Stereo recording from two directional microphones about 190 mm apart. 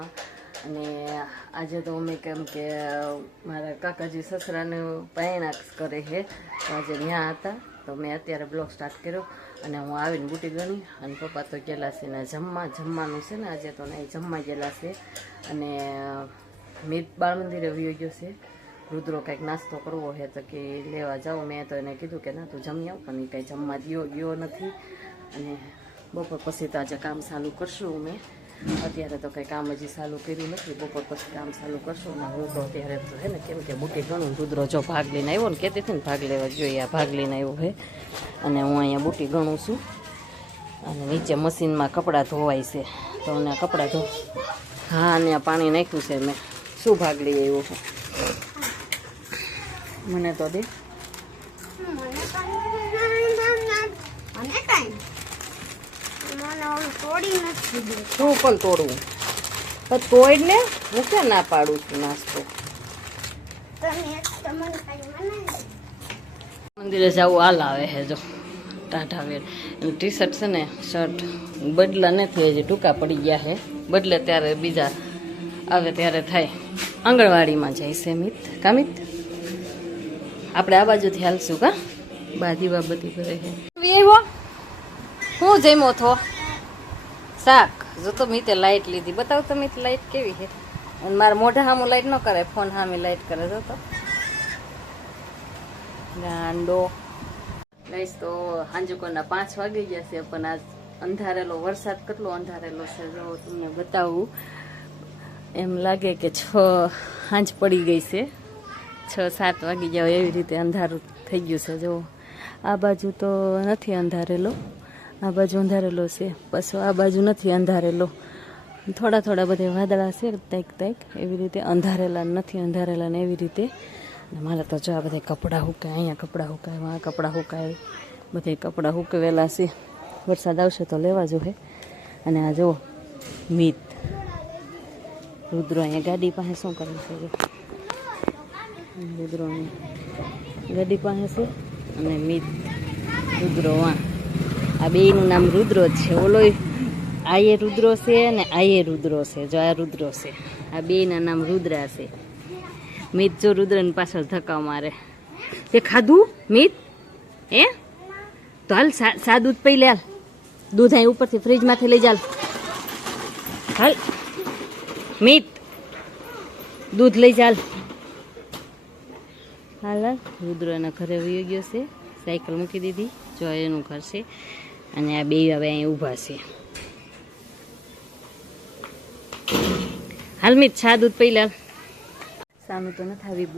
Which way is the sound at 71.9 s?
20° right (ahead or behind).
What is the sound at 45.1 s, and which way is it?
Speech, 10° right (ahead or behind).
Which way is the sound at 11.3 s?
20° right (ahead or behind).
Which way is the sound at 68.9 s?
5° right (ahead or behind).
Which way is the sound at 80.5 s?
5° left (ahead or behind).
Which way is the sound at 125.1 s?
20° left (ahead or behind).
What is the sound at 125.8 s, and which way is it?
Speech, 20° left (ahead or behind).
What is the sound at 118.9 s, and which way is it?
A woman's voice, 5° left (ahead or behind).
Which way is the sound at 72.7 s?
35° right (ahead or behind).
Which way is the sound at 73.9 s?
Centre (ahead or behind).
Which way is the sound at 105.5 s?
10° left (ahead or behind).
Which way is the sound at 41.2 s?
Centre (ahead or behind).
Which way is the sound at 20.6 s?
15° right (ahead or behind).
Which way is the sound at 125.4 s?
40° left (ahead or behind).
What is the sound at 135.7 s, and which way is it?
Speech, 5° left (ahead or behind).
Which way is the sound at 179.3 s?
30° left (ahead or behind).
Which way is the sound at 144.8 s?
Centre (ahead or behind).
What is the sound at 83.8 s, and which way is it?
A child's voice, 15° left (ahead or behind).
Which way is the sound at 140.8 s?
5° left (ahead or behind).